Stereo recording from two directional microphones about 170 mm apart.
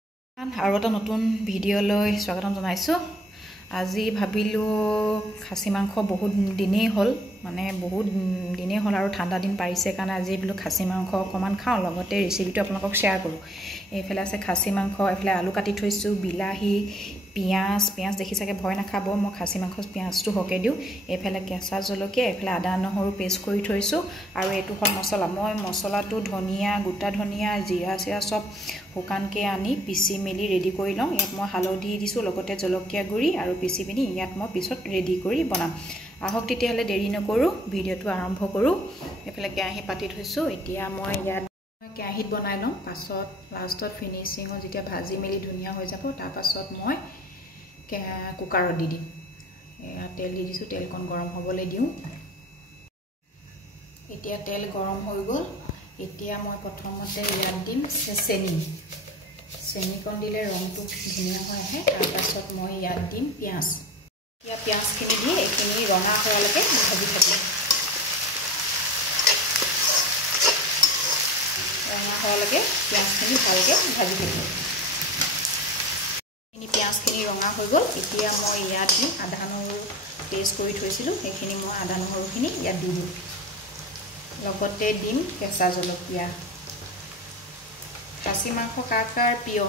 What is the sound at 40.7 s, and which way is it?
A woman's voice, 10° left (ahead or behind).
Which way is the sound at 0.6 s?
Centre (ahead or behind).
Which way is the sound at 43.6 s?
60° left (ahead or behind).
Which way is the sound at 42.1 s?
65° left (ahead or behind).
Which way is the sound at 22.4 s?
Centre (ahead or behind).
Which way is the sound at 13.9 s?
5° left (ahead or behind).